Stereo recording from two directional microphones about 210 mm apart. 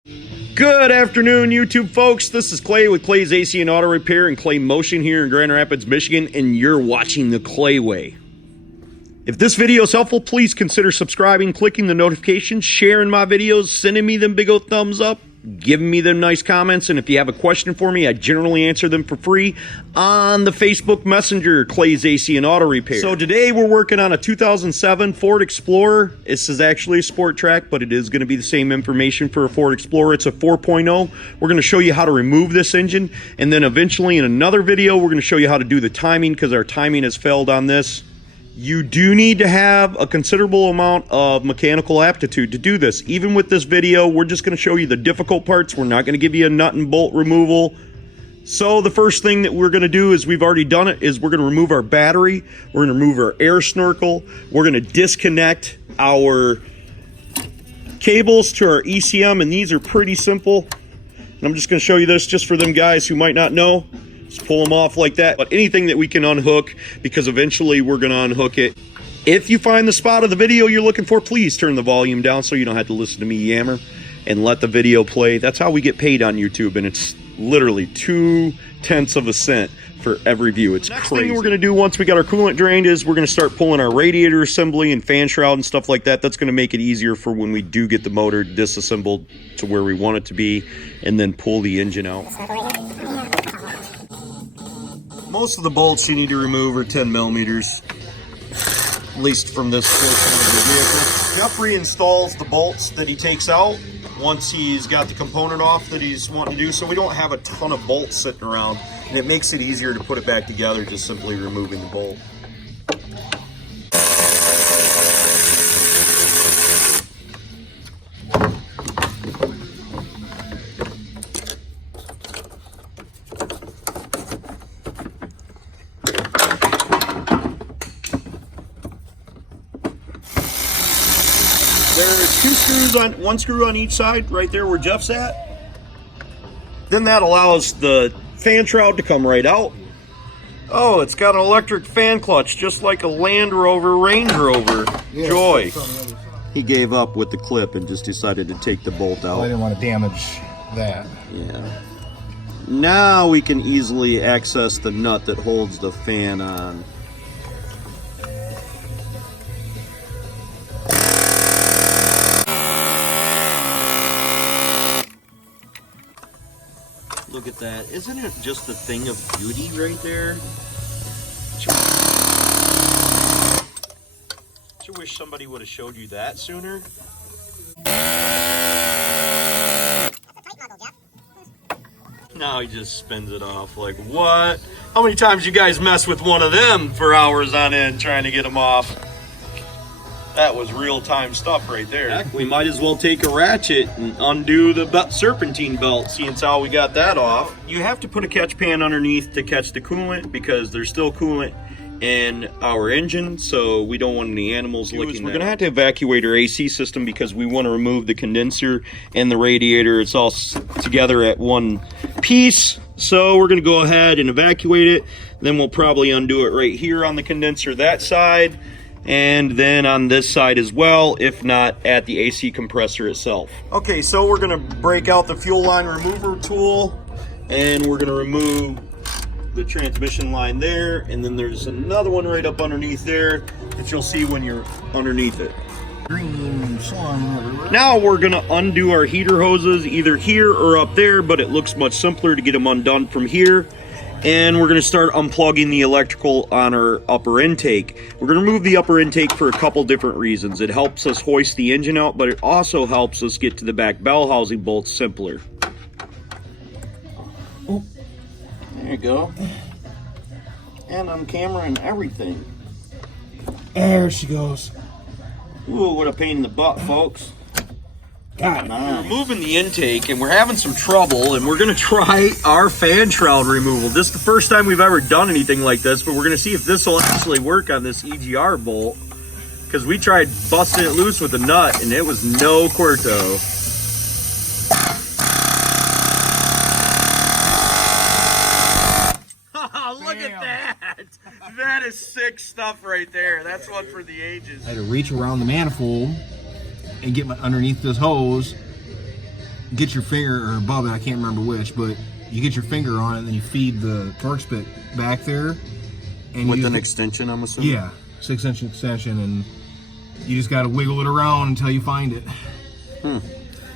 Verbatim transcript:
Good afternoon, YouTube folks. This is Clay with Clay's A C and Auto Repair and Clay Motion here in Grand Rapids, Michigan, and you're watching The Clay Way. If this video is helpful, please consider subscribing, clicking the notifications, sharing my videos, sending me them big old thumbs up, giving me them nice comments, and if you have a question for me, I generally answer them for free on the Facebook Messenger, Clay's A C and Auto Repair. So today we're working on a two thousand seven Ford Explorer. This is actually a Sport Track, but it is going to be the same information for a Ford Explorer. It's a four point oh. We're going to show you how to remove this engine, and then eventually in another video we're going to show you how to do the timing, because our timing has failed on this. You do need to have a considerable amount of mechanical aptitude to do this. Even with this video, we're just going to show you the difficult parts. We're not going to give you a nut and bolt removal. So the first thing that we're going to do is, we've already done it, is we're going to remove our battery. We're going to remove our air snorkel. We're going to disconnect our cables to our E C M, and these are pretty simple. And I'm just going to show you this just for them guys who might not know. Just pull them off like that, but anything that we can unhook, because eventually we're going to unhook it. If you find the spot of the video you're looking for, please turn the volume down so you don't have to listen to me yammer, and let the video play. That's how we get paid on YouTube, and it's literally two tenths of a cent for every view. It's crazy. Next thing we're going to do once we got our coolant drained is we're going to start pulling our radiator assembly and fan shroud and stuff like that. That's going to make it easier for when we do get the motor disassembled to where we want it to be, and then pull the engine out. Most of the bolts you need to remove are ten millimeters, at least from this portion of the vehicle. Jeff reinstalls the bolts that he takes out once he's got the component off that he's wanting to do, so we don't have a ton of bolts sitting around, and it makes it easier to put it back together just simply removing the bolt. There's two screws on, one screw on each side, right there where Jeff's at. Then that allows the fan shroud to come right out. Oh, it's got an electric fan clutch, just like a Land Rover Range Rover yeah, Joy. He gave up with the clip and just decided to take the bolt out. Oh, I didn't want to damage that. Yeah. Now we can easily access the nut that holds the fan on. Look at that. Isn't it just a thing of beauty right there? I wish somebody would have showed you that sooner. Now he just spins it off like, what? How many times you guys mess with one of them for hours on end trying to get them off? That was real-time stuff right there. Heck, we might as well take a ratchet and undo the serpentine belt, seeing how we got that off. You have to put a catch pan underneath to catch the coolant because there's still coolant in our engine, so we don't want any animals licking that. We're gonna have to evacuate our A C system because we want to remove the condenser and the radiator. It's all together at one piece, so we're gonna go ahead and evacuate it. Then we'll probably undo it right here on the condenser that side, and then on this side as well, if not at the A C compressor itself. Okay, so we're gonna break out the fuel line remover tool, and we're gonna remove the transmission line there, and then there's another one right up underneath there that you'll see when you're underneath it. Green slime everywhere. Now we're gonna undo our heater hoses either here or up there, but it looks much simpler to get them undone from here. And we're gonna start unplugging the electrical on our upper intake. We're gonna remove the upper intake for a couple different reasons. It helps us hoist the engine out, but it also helps us get to the back bell housing bolts simpler. Oh. There you go. And on camera and everything. There she goes. Ooh, what a pain in the butt, folks. God, nice. We're removing the intake and we're having some trouble, and we're gonna try our fan shroud removal. This is the first time we've ever done anything like this, but we're gonna see if this will actually work on this E G R bolt, because we tried busting it loose with a nut and it was no quarto. Look Damn. at that! That is sick stuff right there. That's one for the ages. I had to reach around the manifold and get my underneath this hose, get your finger, or above it, I can't remember which, but you get your finger on it and then you feed the torque spit back there. And with an extension, I'm assuming? Yeah, six inch extension, and you just got to wiggle it around until you find it. Hmm.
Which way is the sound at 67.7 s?
40° right (ahead or behind).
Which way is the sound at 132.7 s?
20° left (ahead or behind).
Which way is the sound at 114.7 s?
5° right (ahead or behind).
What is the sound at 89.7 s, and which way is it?
Speech, 35° right (ahead or behind).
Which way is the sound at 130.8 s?
Centre (ahead or behind).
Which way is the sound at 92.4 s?
10° left (ahead or behind).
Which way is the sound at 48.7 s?
35° right (ahead or behind).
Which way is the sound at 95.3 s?
15° left (ahead or behind).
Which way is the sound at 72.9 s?
25° right (ahead or behind).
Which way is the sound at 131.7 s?
Centre (ahead or behind).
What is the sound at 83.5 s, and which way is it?
Speech, 10° right (ahead or behind).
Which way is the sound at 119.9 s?
10° right (ahead or behind).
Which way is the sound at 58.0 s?
30° right (ahead or behind).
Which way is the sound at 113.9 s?
10° left (ahead or behind).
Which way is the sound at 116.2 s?
10° right (ahead or behind).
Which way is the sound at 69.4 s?
40° right (ahead or behind).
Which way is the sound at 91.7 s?
10° right (ahead or behind).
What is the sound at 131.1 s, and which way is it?
Engine, 15° left (ahead or behind).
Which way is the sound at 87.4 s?
10° right (ahead or behind).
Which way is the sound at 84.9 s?
10° right (ahead or behind).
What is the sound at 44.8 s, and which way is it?
Speech, 40° right (ahead or behind).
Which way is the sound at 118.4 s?
15° right (ahead or behind).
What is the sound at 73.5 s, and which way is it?
A man's voice, 40° right (ahead or behind).